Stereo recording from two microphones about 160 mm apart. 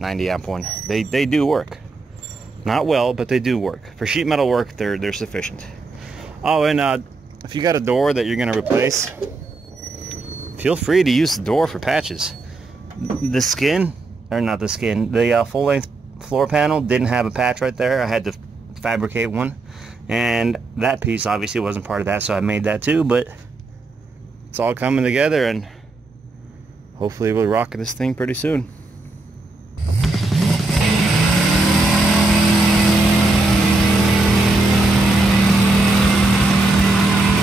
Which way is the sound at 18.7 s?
5° right (ahead or behind).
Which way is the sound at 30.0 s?
Centre (ahead or behind).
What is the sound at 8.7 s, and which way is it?
Speech, 20° right (ahead or behind).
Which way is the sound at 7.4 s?
25° right (ahead or behind).